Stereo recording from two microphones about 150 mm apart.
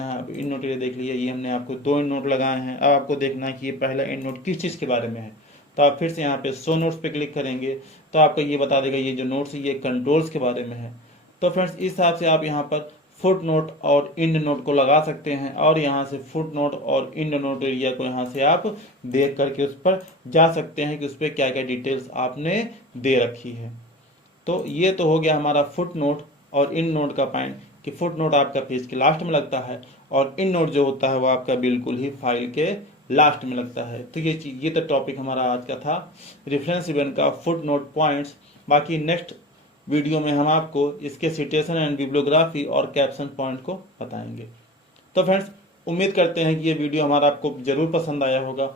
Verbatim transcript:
In note ये देख लिया, ये हमने आपको दो इन नोट लगाए हैं। अब आपको देखना है कि ये पहला इन नोट किस चीज़ के बारे में है, तो आप फिर से यहाँ पे शो नोट्स पे क्लिक करेंगे तो आपको ये बता देगा ये जो नोट्स ये कंट्रोल्स के बारे में है। तो फ्रेंड्स इस हिसाब से आप यहाँ पर फुट नोट और इंड नोट को लगा सकते हैं और यहाँ से फुट नोट और इंड नोट एरिया को यहाँ से आप देख करके उस पर जा सकते हैं कि उस पर क्या क्या डिटेल्स आपने दे रखी है। तो ये तो हो गया हमारा फुट नोट और इंड नोट का पॉइंट कि फुट नोट आपका पेज के लास्ट में लगता है और इंड नोट जो होता है वो आपका बिल्कुल ही फाइल के लास्ट में लगता है। तो ये चीज ये तो टॉपिक हमारा आज का था रेफरेंस इवेंट का फुट नोट पॉइंट्स। बाकी नेक्स्ट वीडियो में हम आपको इसके सिटेशन एंड बिब्लियोग्राफी और कैप्शन पॉइंट को बताएंगे। तो फ्रेंड्स उम्मीद करते हैं कि ये वीडियो हमारा आपको जरूर पसंद आया होगा।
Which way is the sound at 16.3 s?
50° left (ahead or behind).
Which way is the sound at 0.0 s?
50° left (ahead or behind).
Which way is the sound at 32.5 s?
50° left (ahead or behind).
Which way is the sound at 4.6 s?
50° left (ahead or behind).